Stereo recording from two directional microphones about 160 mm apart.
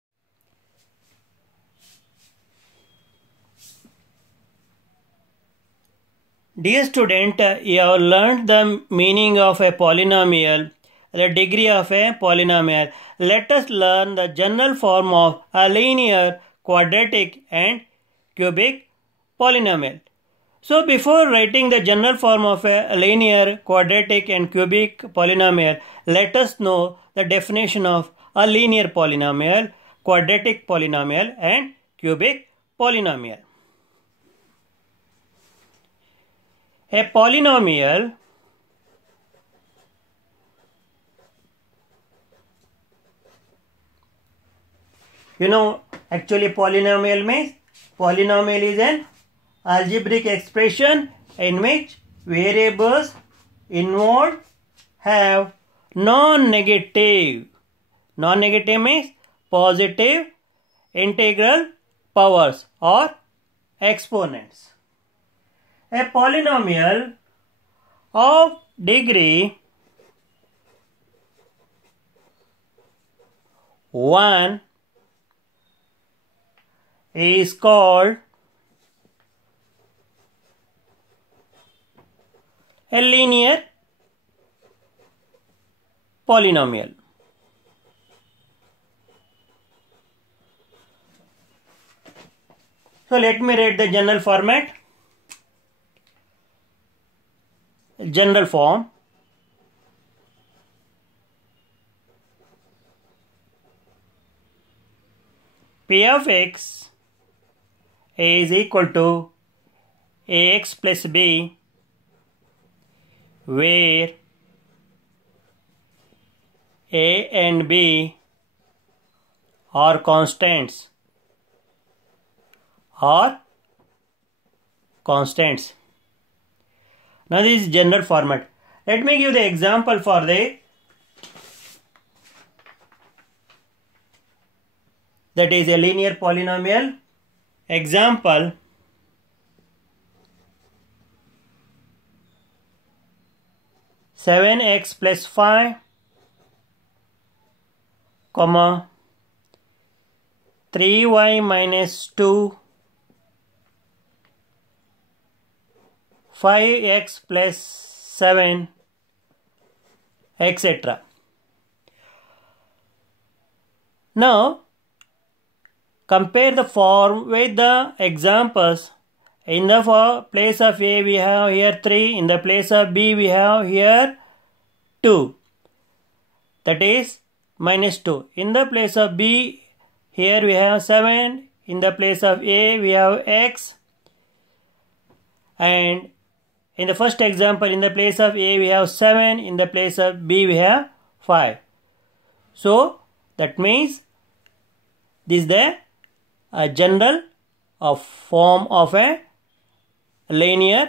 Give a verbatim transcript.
Dear student, you have learned the meaning of a polynomial, the degree of a polynomial. Let us learn the general form of a linear, quadratic and cubic polynomial. So before writing the general form of a linear, quadratic and cubic polynomial, let us know the definition of a linear polynomial, quadratic polynomial and cubic polynomial. A polynomial you know actually polynomial means polynomial is an algebraic expression in which variables involved have non-negative. Non-negative means positive integral powers or exponents. A polynomial of degree one is called a linear polynomial. So let me write the general format. General form. P of x is equal to ax plus b, where a and b are constants or constants. Now this is general format. Let me give the example for the that is a linear polynomial. Example, seven x plus five comma three y minus two, five x plus seven, et cetera. Now, compare the form with the examples. In the place of A we have here three, in the place of B we have here two, that is minus two. In the place of B here we have seven, in the place of A we have x, and in the first example, in the place of A we have seven, in the place of B we have five. So that means this is the uh, general of form of a linear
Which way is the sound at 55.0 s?
30° right (ahead or behind).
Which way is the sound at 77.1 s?
30° right (ahead or behind).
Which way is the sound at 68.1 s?
35° right (ahead or behind).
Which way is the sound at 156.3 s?
30° right (ahead or behind).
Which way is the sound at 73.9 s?
30° right (ahead or behind).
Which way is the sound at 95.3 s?
60° right (ahead or behind).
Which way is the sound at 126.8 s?
40° right (ahead or behind).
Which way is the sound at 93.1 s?
25° right (ahead or behind).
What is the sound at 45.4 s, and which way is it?
Speech, 25° right (ahead or behind).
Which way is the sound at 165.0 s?
35° right (ahead or behind).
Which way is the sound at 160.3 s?
30° right (ahead or behind).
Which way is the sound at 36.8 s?
35° right (ahead or behind).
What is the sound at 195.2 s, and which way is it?
Speech, 35° right (ahead or behind).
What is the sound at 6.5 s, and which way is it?
Speech, 50° right (ahead or behind).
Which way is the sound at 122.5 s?
35° right (ahead or behind).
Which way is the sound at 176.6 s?
35° right (ahead or behind).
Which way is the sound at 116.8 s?
35° right (ahead or behind).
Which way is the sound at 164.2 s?
30° right (ahead or behind).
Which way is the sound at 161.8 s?
40° right (ahead or behind).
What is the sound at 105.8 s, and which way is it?
Speech, 35° right (ahead or behind).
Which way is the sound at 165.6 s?
35° right (ahead or behind).